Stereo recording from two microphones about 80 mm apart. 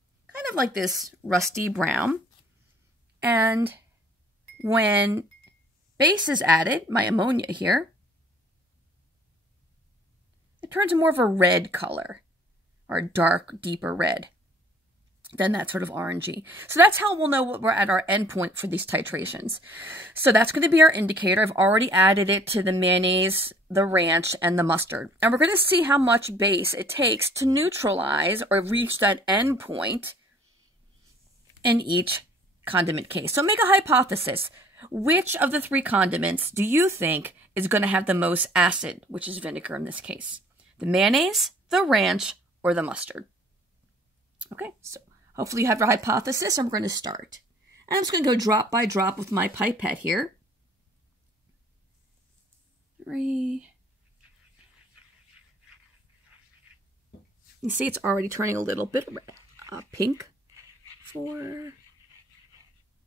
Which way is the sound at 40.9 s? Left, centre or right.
Centre.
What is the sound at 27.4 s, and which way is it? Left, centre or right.
Speech, right.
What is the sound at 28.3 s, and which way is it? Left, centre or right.
Speech, right.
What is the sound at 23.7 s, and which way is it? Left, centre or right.
Speech, right.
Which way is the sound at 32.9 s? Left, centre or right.
Right.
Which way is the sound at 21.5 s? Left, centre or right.
Right.